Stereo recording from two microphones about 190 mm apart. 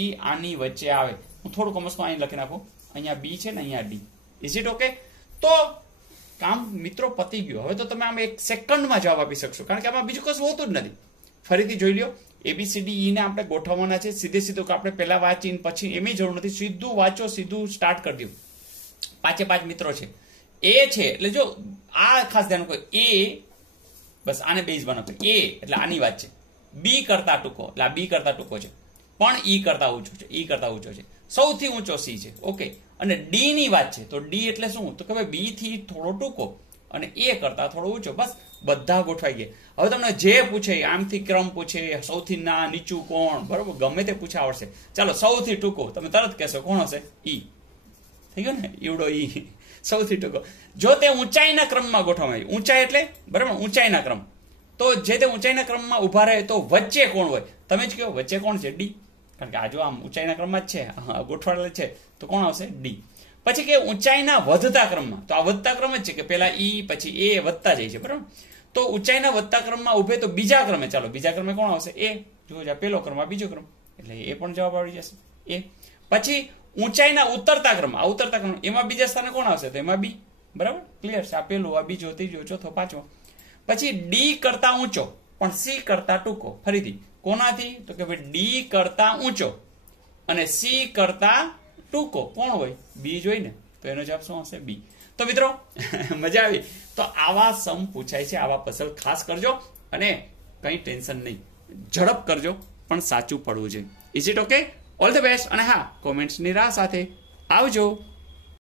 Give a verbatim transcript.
બી આની વચ્ચે આવે. હું થોડું કમસમાં અહીં લખી નાખું, અહીંયા બી છે ને અહીંયા ડી. Is it okay? તો કામ મિત્રો પતી ગયું. હવે તો તમે આમ એક સેકન્ડમાં જવાબ આપી શકશો, કારણ કે આમાં બીજું કશું હોતું જ નથી. ફરીથી જોઈ લ્યો, એબીસીડી ઈ ને આપણે ગોઠવવાના છે સીધે સીધું, કે આપણે પહેલા વાંચીને પછી એમની જરૂર નથી, સીધું વાંચો, સીધું સ્ટાર્ટ કરી દઉં. પાંચે પાંચ મિત્રો છે. એ છે એટલે જો આ ખાસ ધ્યાન રાખો, એ બસ આને બેઝ બનાવો, એ એટલે આની વાત છે. બી કરતા ટૂંકો એટલે આ બી કરતા ટૂંકો છે, પણ ઈ કરતા ઊંચો છે, ઈ કરતા ઊંચો છે. સૌથી ઊંચો સી છે. ઓકે, અને ડી ની વાત છે, તો ડી એટલે શું? તો કે ભાઈ બી થી થોડો ટૂંકો અને એ કરતા થોડો ઊંચો. બસ બધા ગોઠવાઈ ગયા. હવે તમને જે પૂછે, આમથી ક્રમ પૂછે, સૌથી ના નીચું કોણ, બરોબર, ગમે તે પૂછે આવડશે. ચાલો સૌથી ટૂંકો તમે તરત કહેશો કોણ હશે? ઈ. થઈ ગયો ને, ઈવડો ઈ સૌથી ટૂંકો. જો તે ઊંચાઈના ક્રમમાં ગોઠવવામાં આવે, ઊંચાઈ એટલે બરાબર ઊંચાઈના ક્રમ, તો જે તે ઊંચાઈના ક્રમમાં ઉભા રહે તો વચ્ચે કોણ હોય? તમે જ કહો વચ્ચે કોણ છે? ડી. કારણ કે આ જો આમ ઊંચાઈના ક્રમમાં જ છે, ગોઠવાડેલ છે, તો કોણ આવશે? ડી. પછી કે ઊંચાઈના વધતા ક્રમમાં, તો આ વધતા ક્રમ જ છે કે પેલા ઈ પછી એ વધતા જાય છે, બરાબર. તો ઊંચાઈના વધતા ક્રમમાં ઉભે તો બીજા ક્રમે, ચાલો બીજા ક્રમે કોણ આવશે? એ. જો પેલો ક્રમ આ બીજો ક્રમ, એટલે એ પણ જવાબ આવી જશે એ. પછી ઊંચાઈના ઉતરતા ક્રમ, આ ઉતરતા ક્રમ, એમાં બીજા સ્થાને કોણ આવશે? તો એમાં બી. બરાબર, ક્લિયર છે. આ પેલું, આ બીજો, ત્રીજો, ચોથો, પાંચમો. પછી ડી કરતા ઊંચો પણ સી કરતા ટૂંકો. ફરીથી કોનાથી? તો કે ભાઈ ડી કરતા ઊંચો અને સી કરતા ટૂંકો કોણ હોય? બી જોઈ ને, તો એનો જવાબ શું હશે? બી. તો મિત્રો મજા આવી. તો આવા સમ પૂછાય છે, આવા પઝલ ખાસ કરજો અને કઈ ટેન્શન નહીં, ઝડપ કરજો પણ સાચું પડવું છે. Is it okay? All the best. અને હા, કોમેન્ટ્સની રાહ સાથે આવજો.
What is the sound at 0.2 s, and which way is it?
Speech, 45° right (ahead or behind).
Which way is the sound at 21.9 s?
45° right (ahead or behind).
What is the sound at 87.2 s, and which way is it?
Speech, 45° right (ahead or behind).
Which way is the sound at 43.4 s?
50° right (ahead or behind).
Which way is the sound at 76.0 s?
50° right (ahead or behind).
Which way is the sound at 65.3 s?
45° right (ahead or behind).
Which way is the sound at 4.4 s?
45° right (ahead or behind).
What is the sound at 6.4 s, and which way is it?
Speech, 50° right (ahead or behind).